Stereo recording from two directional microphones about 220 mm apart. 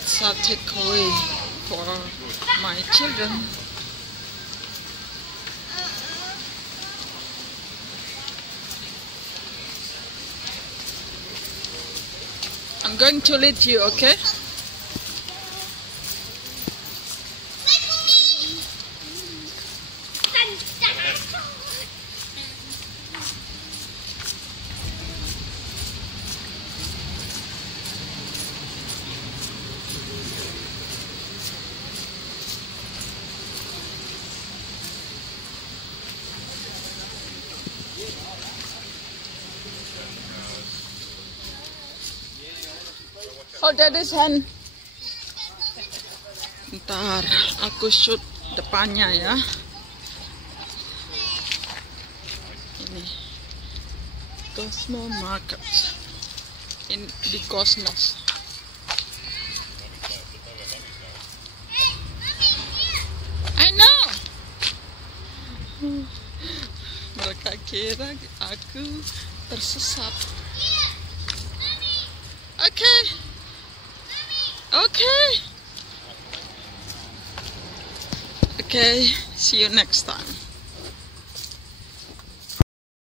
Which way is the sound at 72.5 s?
Centre (ahead or behind).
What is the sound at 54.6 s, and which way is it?
Speech, 15° left (ahead or behind).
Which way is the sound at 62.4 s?
45° left (ahead or behind).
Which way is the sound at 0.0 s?
5° right (ahead or behind).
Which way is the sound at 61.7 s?
40° left (ahead or behind).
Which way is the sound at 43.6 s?
15° left (ahead or behind).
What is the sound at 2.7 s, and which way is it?
A child's voice, 5° right (ahead or behind).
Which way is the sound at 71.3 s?
Centre (ahead or behind).